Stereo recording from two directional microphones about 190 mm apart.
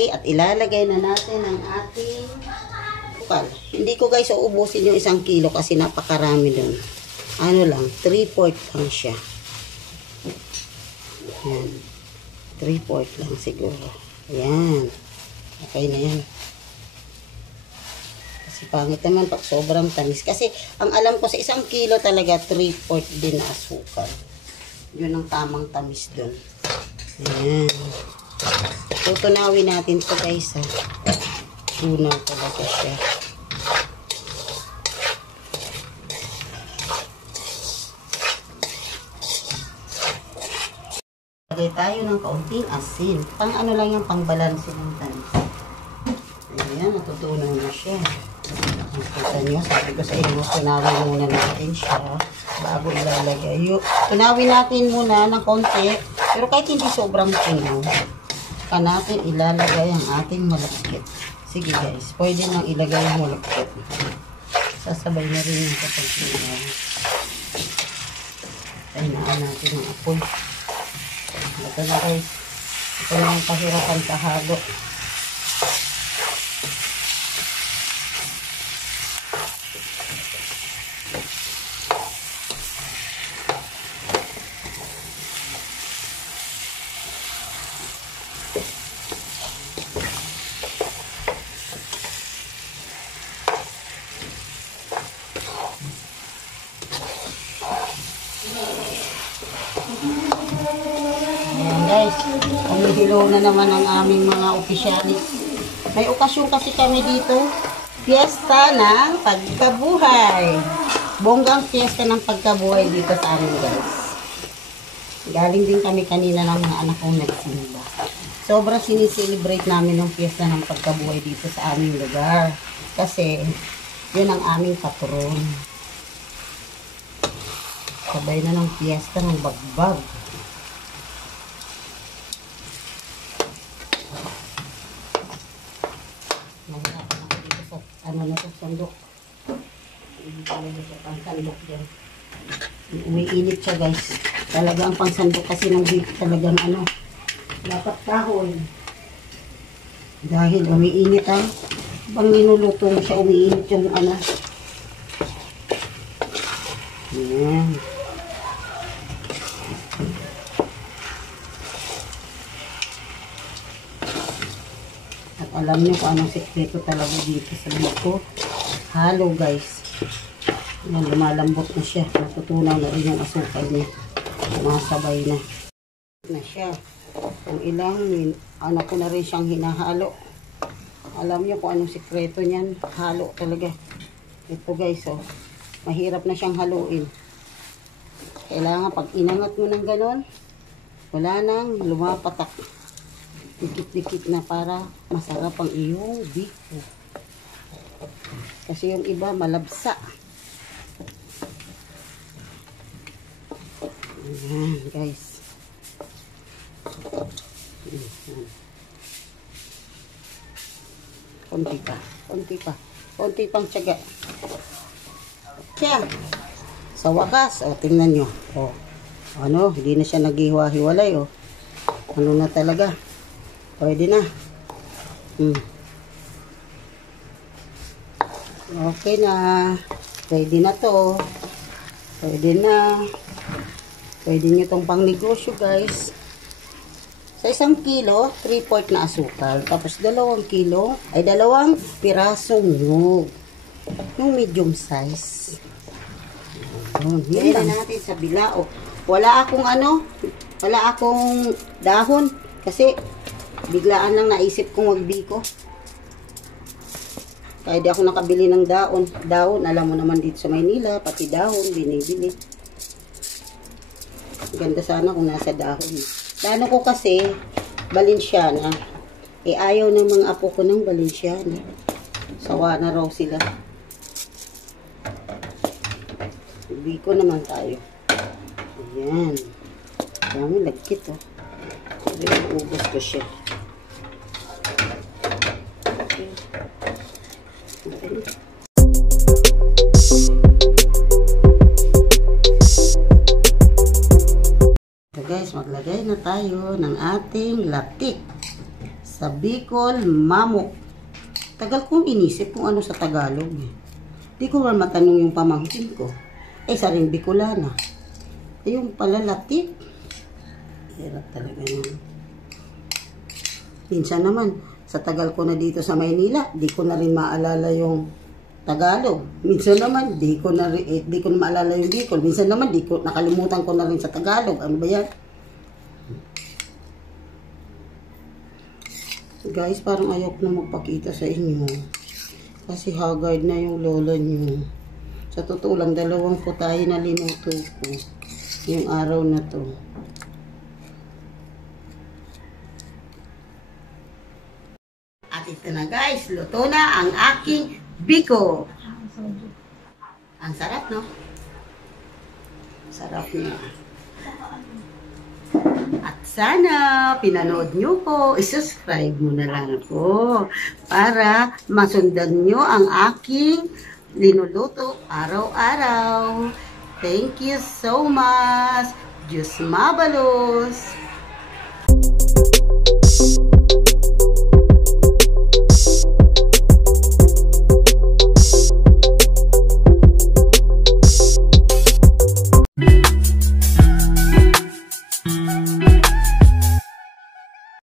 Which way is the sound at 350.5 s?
5° right (ahead or behind).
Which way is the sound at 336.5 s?
25° right (ahead or behind).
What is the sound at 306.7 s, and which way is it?
Speech, 10° right (ahead or behind).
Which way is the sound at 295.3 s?
5° right (ahead or behind).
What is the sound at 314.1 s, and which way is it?
Speech, 20° right (ahead or behind).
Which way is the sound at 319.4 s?
15° right (ahead or behind).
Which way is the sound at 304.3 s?
10° right (ahead or behind).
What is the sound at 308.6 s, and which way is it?
Speech, 20° right (ahead or behind).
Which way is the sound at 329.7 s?
15° right (ahead or behind).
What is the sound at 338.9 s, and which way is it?
Cutlery, 25° right (ahead or behind).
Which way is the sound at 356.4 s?
Centre (ahead or behind).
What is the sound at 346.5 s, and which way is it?
Speech, centre (ahead or behind).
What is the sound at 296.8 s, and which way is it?
Speech, 5° right (ahead or behind).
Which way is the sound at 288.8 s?
Centre (ahead or behind).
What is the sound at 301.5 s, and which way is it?
Speech, 10° right (ahead or behind).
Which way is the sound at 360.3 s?
5° right (ahead or behind).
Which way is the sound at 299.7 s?
5° right (ahead or behind).